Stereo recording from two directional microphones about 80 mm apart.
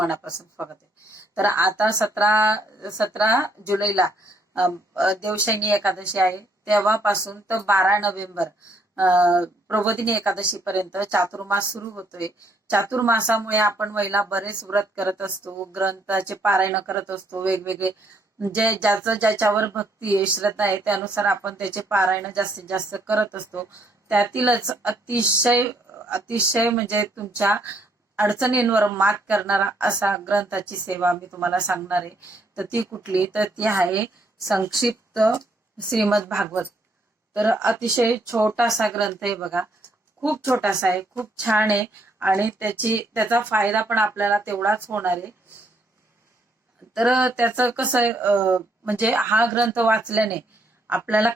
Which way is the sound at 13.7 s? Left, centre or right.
Right.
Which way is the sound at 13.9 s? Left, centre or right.
Right.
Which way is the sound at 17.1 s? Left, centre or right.
Right.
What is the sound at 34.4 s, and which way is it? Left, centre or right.
A woman's voice, right.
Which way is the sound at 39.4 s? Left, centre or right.
Centre.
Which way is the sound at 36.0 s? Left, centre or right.
Right.